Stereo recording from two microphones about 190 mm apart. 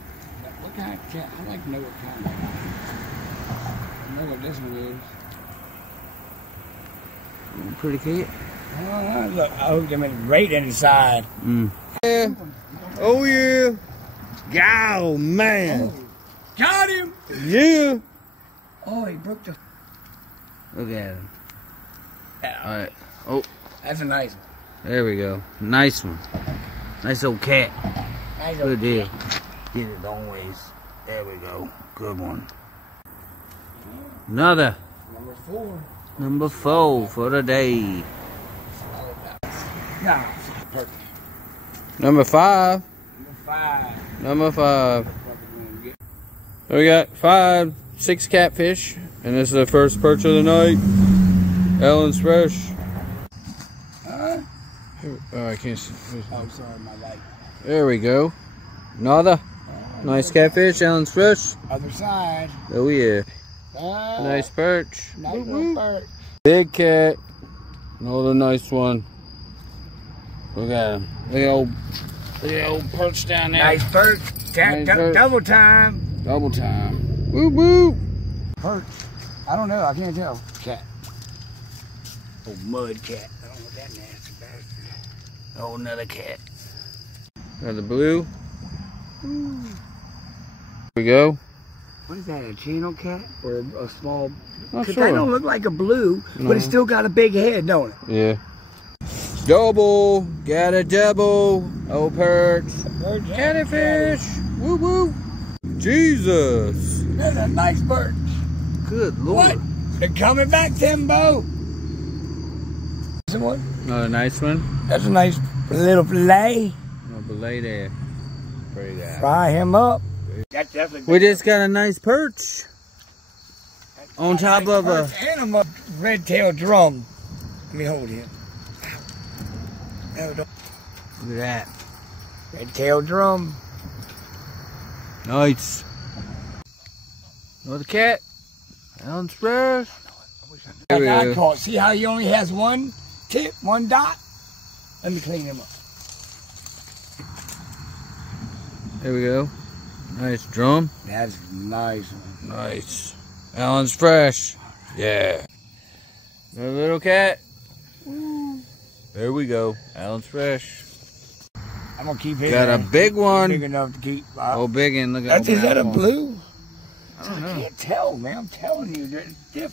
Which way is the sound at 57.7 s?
Centre (ahead or behind).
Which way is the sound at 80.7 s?
5° right (ahead or behind).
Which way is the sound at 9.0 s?
40° right (ahead or behind).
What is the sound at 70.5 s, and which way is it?
Speech, 30° right (ahead or behind).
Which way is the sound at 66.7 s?
25° right (ahead or behind).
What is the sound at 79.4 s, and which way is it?
Speech, 30° right (ahead or behind).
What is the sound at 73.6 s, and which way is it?
Speech, 80° right.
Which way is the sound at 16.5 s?
80° right.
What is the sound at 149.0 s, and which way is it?
Speech, centre (ahead or behind).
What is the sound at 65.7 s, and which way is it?
Speech, 35° right (ahead or behind).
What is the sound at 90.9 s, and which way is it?
Speech, 5° right (ahead or behind).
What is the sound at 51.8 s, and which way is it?
Speech, centre (ahead or behind).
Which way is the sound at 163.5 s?
30° right (ahead or behind).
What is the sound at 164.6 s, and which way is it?
Speech, centre (ahead or behind).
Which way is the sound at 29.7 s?
20° right (ahead or behind).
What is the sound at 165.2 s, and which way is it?
Speech, 35° right (ahead or behind).